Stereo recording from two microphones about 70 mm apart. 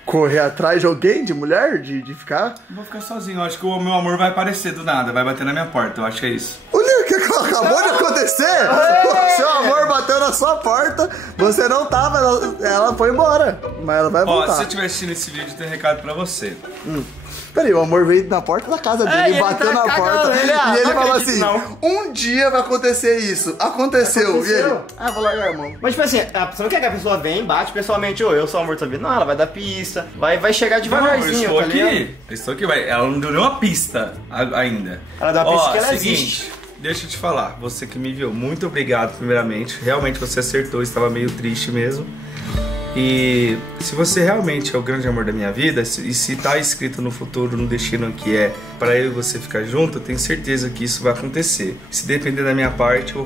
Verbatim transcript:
correr atrás de alguém, de mulher, de, de ficar? Vou ficar sozinho, eu acho que o meu amor vai aparecer do nada, vai bater na minha porta, eu acho que é isso. O que acabou de acontecer? O seu amor bateu na sua porta, você não tava, ela, ela foi embora, mas ela vai voltar. Ó, se você estiver assistindo esse vídeo, tem um recado pra você. Hum. Peraí, o amor veio na porta da casa dele, é, bateu tá na porta ele, ah, e ele falou assim, não. um dia vai acontecer isso. Aconteceu. Aconteceu. E ele, ah, vou largar a mão. Mas tipo assim, a pessoa não quer que a pessoa venha, bate pessoalmente, ô, eu sou o amor da sua vida. Não, ela vai dar pista, vai, vai chegar devagarzinho. Não, eu estou tá aqui, eu estou aqui, vai. Ela não deu nenhuma pista ainda. Ela deu uma pista Ó, que ela seguinte, existe. Deixa eu te falar, você que me viu, muito obrigado primeiramente. Realmente você acertou, estava meio triste mesmo. E se você realmente é o grande amor da minha vida, e se tá escrito no futuro, no destino que é pra eu e você ficar junto, eu tenho certeza que isso vai acontecer. Se depender da minha parte, eu vou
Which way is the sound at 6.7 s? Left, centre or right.
Right.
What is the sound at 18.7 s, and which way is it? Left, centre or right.
Speech, right.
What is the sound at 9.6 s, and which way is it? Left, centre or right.
Speech, right.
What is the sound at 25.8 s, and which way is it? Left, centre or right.
Speech, left.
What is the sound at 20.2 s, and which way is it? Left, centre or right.
Speech, left.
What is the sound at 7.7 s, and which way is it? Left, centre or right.
Speech, right.